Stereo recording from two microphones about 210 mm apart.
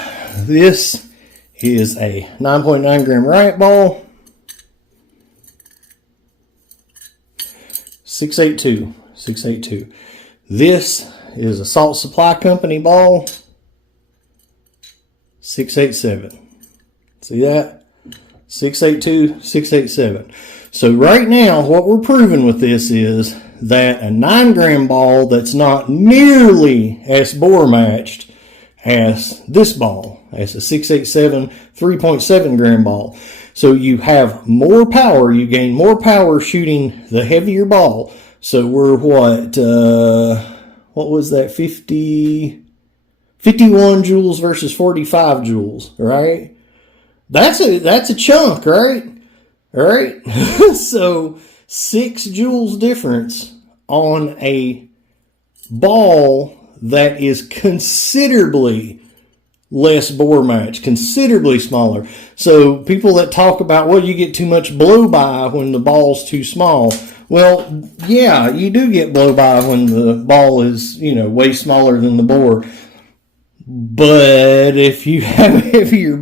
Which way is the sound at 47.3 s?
25° left (ahead or behind).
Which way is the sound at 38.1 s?
35° left (ahead or behind).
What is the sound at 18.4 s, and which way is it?
Speech, 25° left (ahead or behind).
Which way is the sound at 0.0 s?
35° left (ahead or behind).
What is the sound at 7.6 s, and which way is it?
Speech, 25° left (ahead or behind).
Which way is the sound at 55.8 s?
30° left (ahead or behind).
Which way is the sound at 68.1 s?
50° left (ahead or behind).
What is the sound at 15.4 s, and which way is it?
Speech, 35° left (ahead or behind).